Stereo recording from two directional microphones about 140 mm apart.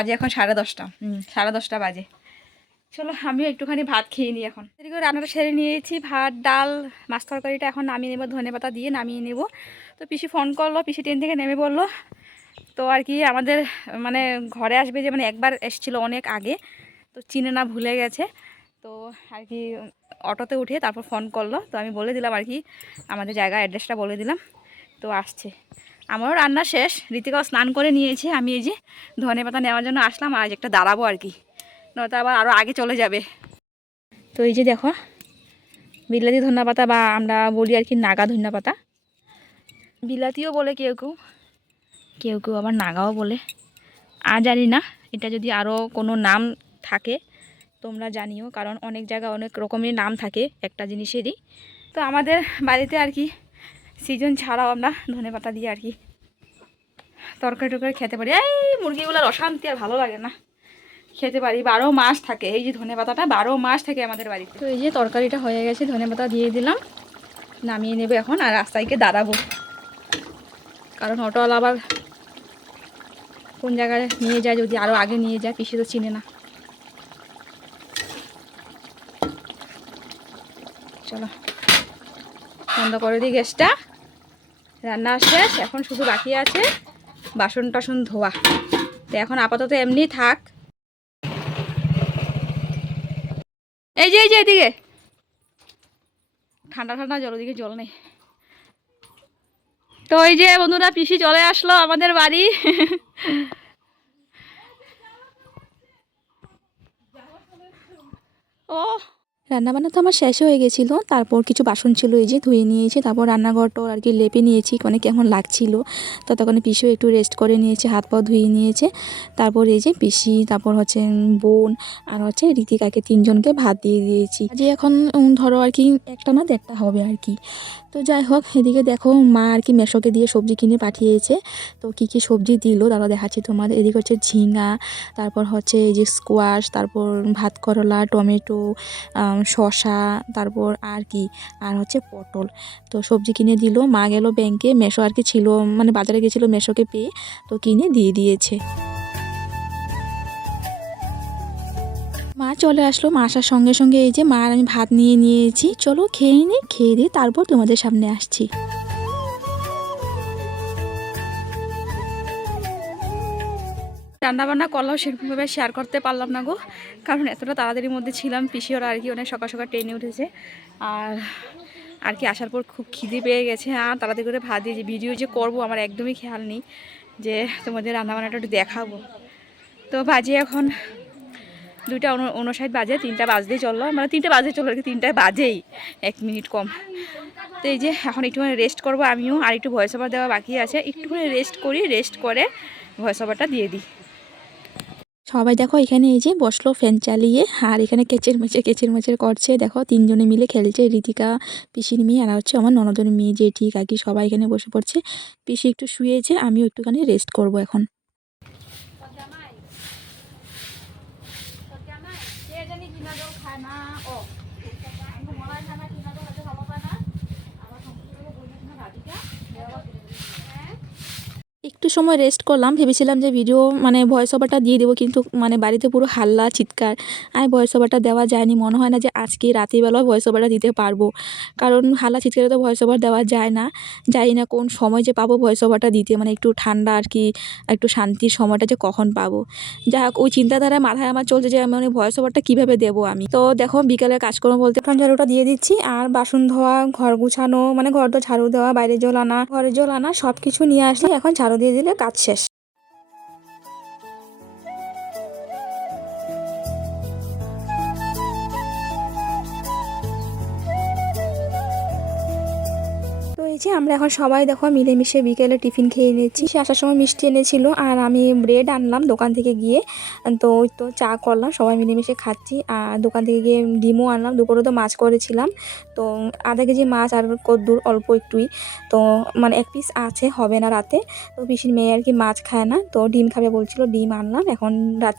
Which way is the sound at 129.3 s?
40° right (ahead or behind).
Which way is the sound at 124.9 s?
25° right (ahead or behind).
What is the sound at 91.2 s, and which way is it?
Vehicle, 5° right (ahead or behind).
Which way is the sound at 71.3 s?
5° left (ahead or behind).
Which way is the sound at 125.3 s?
40° right (ahead or behind).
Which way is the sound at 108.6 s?
35° right (ahead or behind).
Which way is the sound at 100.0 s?
10° right (ahead or behind).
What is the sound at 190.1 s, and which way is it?
Speech, 5° right (ahead or behind).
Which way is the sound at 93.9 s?
Centre (ahead or behind).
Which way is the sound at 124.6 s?
40° right (ahead or behind).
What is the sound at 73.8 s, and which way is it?
Speech, centre (ahead or behind).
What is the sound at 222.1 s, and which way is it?
Speech, 30° right (ahead or behind).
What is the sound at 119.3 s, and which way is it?
Speech, 30° right (ahead or behind).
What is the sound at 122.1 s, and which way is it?
A woman's voice, 35° right (ahead or behind).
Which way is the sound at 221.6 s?
30° right (ahead or behind).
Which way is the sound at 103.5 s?
5° left (ahead or behind).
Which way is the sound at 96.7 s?
15° right (ahead or behind).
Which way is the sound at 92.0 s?
35° left (ahead or behind).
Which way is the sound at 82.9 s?
Centre (ahead or behind).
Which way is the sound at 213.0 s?
Centre (ahead or behind).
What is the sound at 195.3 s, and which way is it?
Speech, 40° right (ahead or behind).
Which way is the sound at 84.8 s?
10° left (ahead or behind).